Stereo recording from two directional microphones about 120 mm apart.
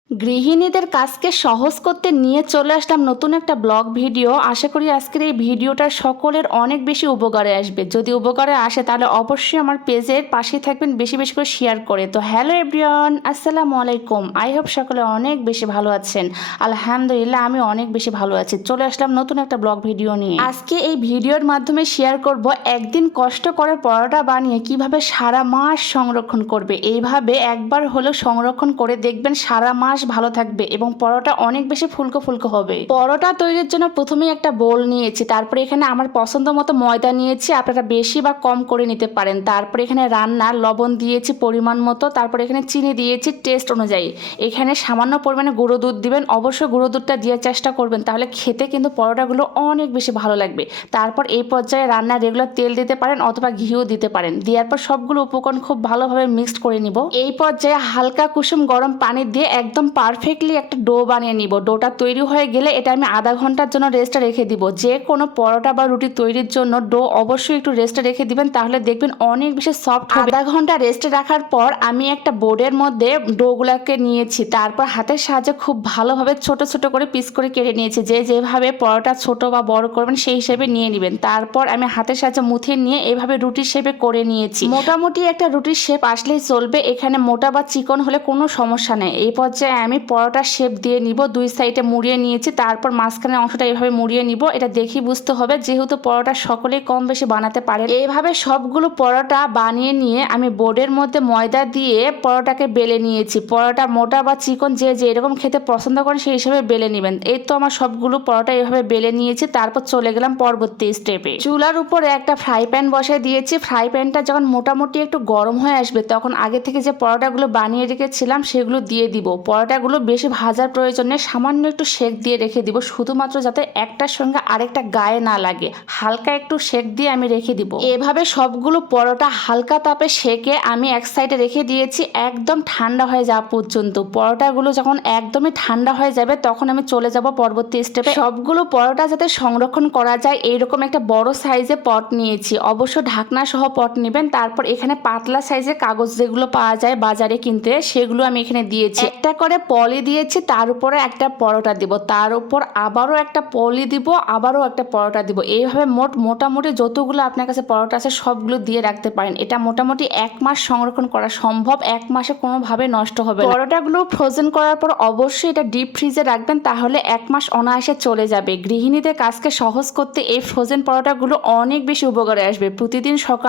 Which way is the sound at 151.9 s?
45° left (ahead or behind).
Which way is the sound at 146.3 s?
45° left (ahead or behind).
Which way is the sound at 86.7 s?
35° left (ahead or behind).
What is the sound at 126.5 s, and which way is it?
Speech, 30° left (ahead or behind).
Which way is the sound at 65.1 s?
45° left (ahead or behind).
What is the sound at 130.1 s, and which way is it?
A woman's voice, 40° left (ahead or behind).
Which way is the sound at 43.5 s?
45° left (ahead or behind).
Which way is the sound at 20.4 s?
30° left (ahead or behind).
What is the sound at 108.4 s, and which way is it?
Speech, 40° left (ahead or behind).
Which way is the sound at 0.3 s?
40° left (ahead or behind).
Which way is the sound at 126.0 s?
20° left (ahead or behind).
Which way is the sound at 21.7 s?
35° left (ahead or behind).